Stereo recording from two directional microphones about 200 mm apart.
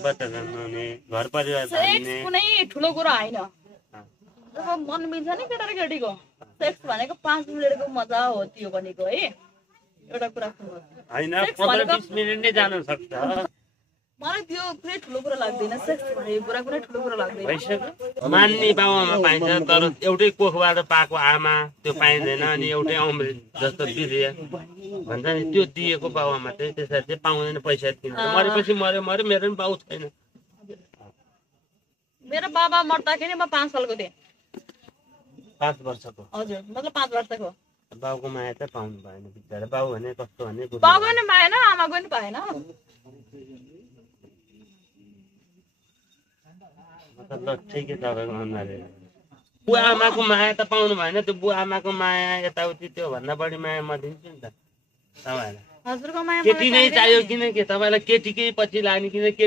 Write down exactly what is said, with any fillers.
घर परिवार कुनै ठुलो कुरा होइन। जब मन मिल्छ नि केटा र केटीको सेक्स भनेको पाँच मिनटको मजा हो त्यो भनेको है। एउटा कुरा सुन्नुहोस् हैन पन्ध्र बीस मिनेट नै जान सक्छ। मलाई त्यो कुनै ठुलो कुरा लाग्दैन। सेक्स भनेको कुरा कुनै ठुलो कुरा लाग्दैन। मान्ने बाबुआमा पाइन्छ तर एउटै कोखबाट पाएको आमा त्यो पाइँदैन। अनि एउटै अमृत जस्तो बिर्य भन्छ नि त्यो दिएको बाबुआमा चाहिँ त्यसरी चाहिँ पाउँदैन। पैसा दिन्छ मरेपछि मर्यो मर्यो मेरो पनि बाउ छैन। मेरो बाबा मर्दाखेरि म पाँच सालको थिएँ। पाँच वर्षको? हजुर मतलब पाँच वर्षको। बाउको माया त पाउनु भएन बिचारा। बाउ भने कस्तो भने बाउको नि पाएन आमाको नि पाएन। ल ठिकै तपाईँको अनुहार बुवा आमाको माया त पाउनु भएन। त्यो बुवा आमाको माया यताउति त्यो भन्दा बढी माया म दिन्छु नि त तपाईँलाई। हजुरको माया केटी नै चाहियो किनकि तपाईँलाई केटीकै पछि लाग्ने किन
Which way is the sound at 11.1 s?
5° left (ahead or behind).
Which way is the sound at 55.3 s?
Centre (ahead or behind).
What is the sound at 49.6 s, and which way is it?
A man's voice, 5° left (ahead or behind).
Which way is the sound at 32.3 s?
Centre (ahead or behind).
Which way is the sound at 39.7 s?
15° left (ahead or behind).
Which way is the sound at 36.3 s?
Centre (ahead or behind).